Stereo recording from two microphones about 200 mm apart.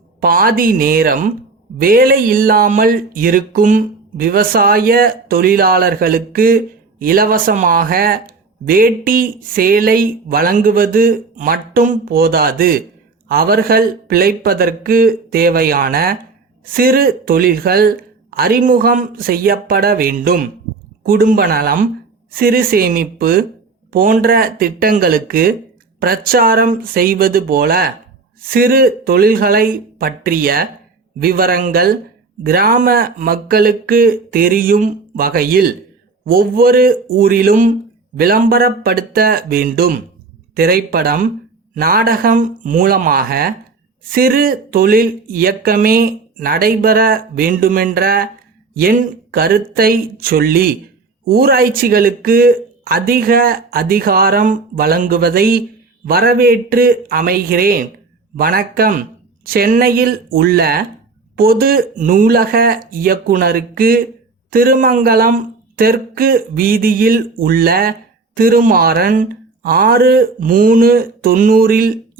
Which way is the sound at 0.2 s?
45° right (ahead or behind).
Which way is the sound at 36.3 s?
45° right (ahead or behind).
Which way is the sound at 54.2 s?
45° right (ahead or behind).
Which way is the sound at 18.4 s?
45° right (ahead or behind).